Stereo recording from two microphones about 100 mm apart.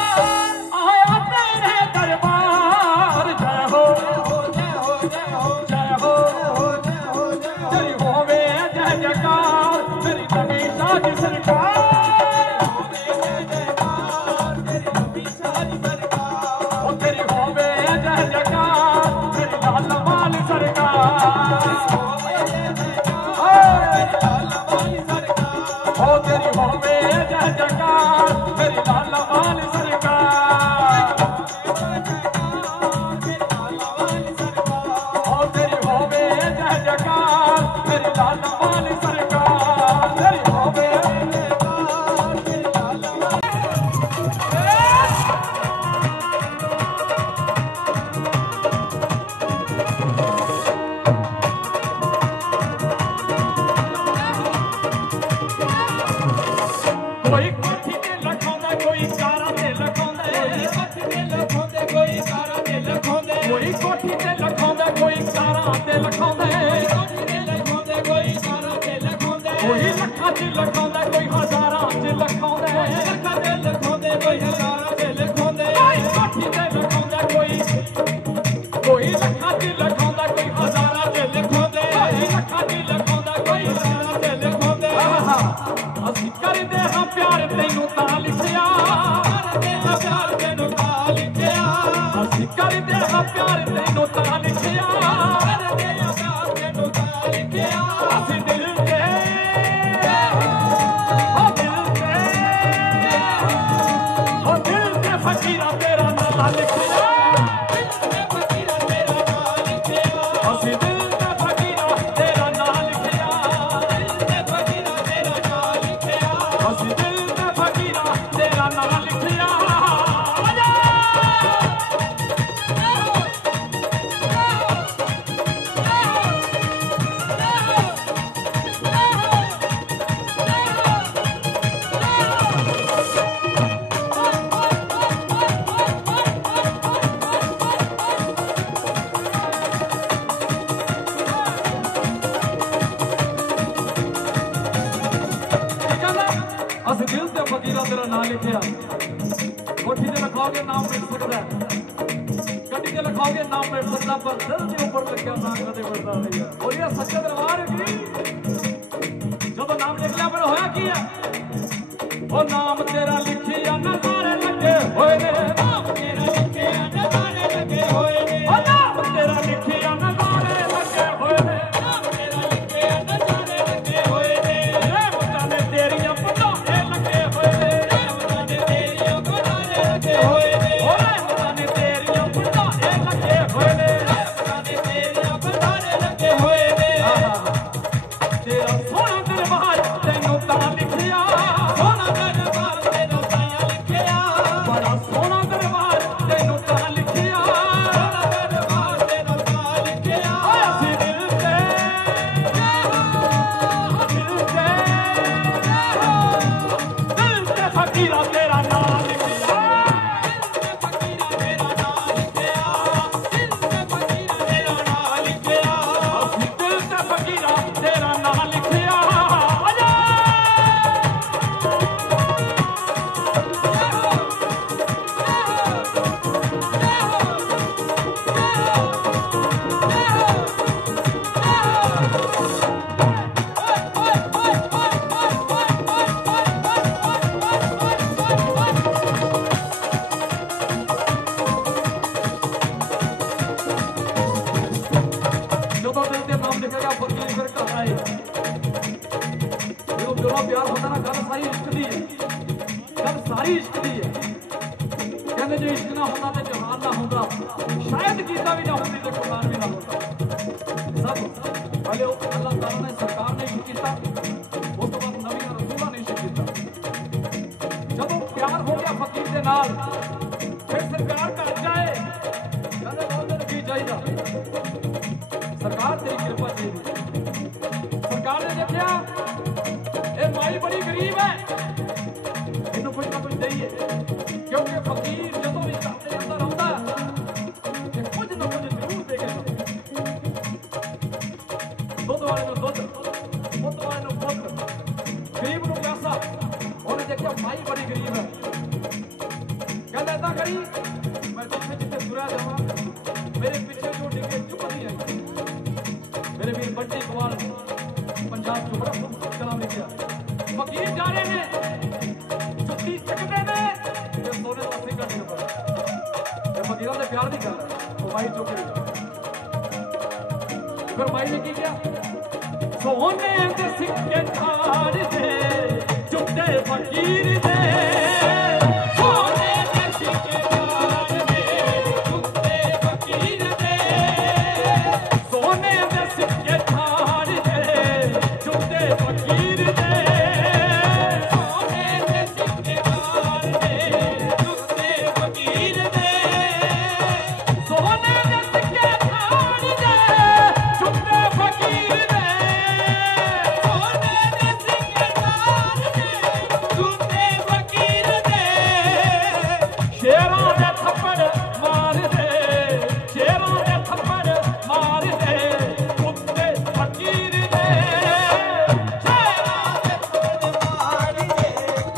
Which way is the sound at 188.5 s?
15° left (ahead or behind).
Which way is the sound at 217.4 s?
15° left (ahead or behind).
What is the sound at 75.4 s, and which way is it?
Music, 15° left (ahead or behind).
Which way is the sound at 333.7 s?
15° left (ahead or behind).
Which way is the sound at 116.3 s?
15° left (ahead or behind).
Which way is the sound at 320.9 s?
15° left (ahead or behind).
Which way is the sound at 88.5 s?
15° left (ahead or behind).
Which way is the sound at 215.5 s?
15° left (ahead or behind).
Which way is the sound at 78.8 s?
15° left (ahead or behind).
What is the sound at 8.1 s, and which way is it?
Music, 20° left (ahead or behind).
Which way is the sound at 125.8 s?
15° left (ahead or behind).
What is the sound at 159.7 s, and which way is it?
Music, 15° left (ahead or behind).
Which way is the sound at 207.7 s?
20° left (ahead or behind).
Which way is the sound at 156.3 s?
20° left (ahead or behind).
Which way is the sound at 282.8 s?
15° left (ahead or behind).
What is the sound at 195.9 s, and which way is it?
Music, 15° left (ahead or behind).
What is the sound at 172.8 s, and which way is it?
Music, 15° left (ahead or behind).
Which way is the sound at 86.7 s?
15° left (ahead or behind).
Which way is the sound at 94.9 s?
15° left (ahead or behind).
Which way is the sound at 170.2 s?
20° left (ahead or behind).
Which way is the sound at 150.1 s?
15° left (ahead or behind).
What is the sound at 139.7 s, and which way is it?
Music, 15° left (ahead or behind).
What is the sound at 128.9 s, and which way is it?
Music, 20° left (ahead or behind).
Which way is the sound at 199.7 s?
15° left (ahead or behind).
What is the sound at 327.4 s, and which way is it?
Music, 20° left (ahead or behind).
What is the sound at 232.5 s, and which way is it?
Music, 15° left (ahead or behind).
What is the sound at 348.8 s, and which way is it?
Music, 15° left (ahead or behind).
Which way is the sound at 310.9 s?
20° right (ahead or behind).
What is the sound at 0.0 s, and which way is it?
Music, 20° left (ahead or behind).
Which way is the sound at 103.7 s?
15° left (ahead or behind).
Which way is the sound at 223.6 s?
15° left (ahead or behind).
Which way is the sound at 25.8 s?
20° left (ahead or behind).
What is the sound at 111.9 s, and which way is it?
Music, 15° left (ahead or behind).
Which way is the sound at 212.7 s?
15° left (ahead or behind).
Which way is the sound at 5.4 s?
15° left (ahead or behind).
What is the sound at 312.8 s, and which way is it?
Music, 15° left (ahead or behind).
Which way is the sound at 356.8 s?
15° left (ahead or behind).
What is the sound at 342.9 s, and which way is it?
Music, 15° left (ahead or behind).